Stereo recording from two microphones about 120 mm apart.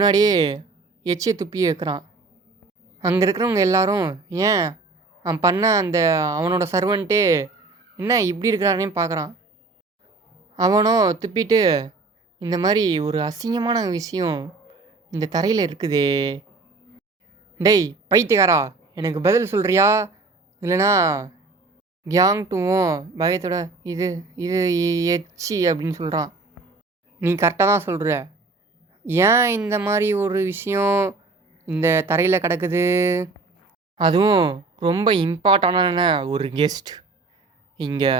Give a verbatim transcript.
முன்னாடியே எச்சியை துப்பி வைக்கிறான். அங்கே இருக்கிறவங்க எல்லாரும் ஏன் அவன் பண்ண அந்த அவனோட சர்வெண்ட்டே என்ன இப்படி இருக்கிறானே பார்க்குறான். அவனும் துப்பிட்டு இந்த மாதிரி ஒரு அசிங்கமான விஷயம் இந்த தரையில் இருக்குதே, டேய் பைத்தியக்காரா எனக்கு பதில் சொல்கிறியா இல்லைனா கியாங் டூவும் பயத்தோட இது இது எச்சி அப்படின்னு சொல்கிறான். நீ கரெக்டாக தான் சொல்கிற, ஏன் இந்த மாதிரி ஒரு விஷயம் இந்த தரையில் கிடக்குது, அதுவும் ரொம்ப இம்பார்ட்டண்டான ஒரு கெஸ்ட் இங்கே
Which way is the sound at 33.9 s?
35° right (ahead or behind).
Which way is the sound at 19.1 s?
20° right (ahead or behind).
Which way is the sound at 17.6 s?
30° right (ahead or behind).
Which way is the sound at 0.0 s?
30° right (ahead or behind).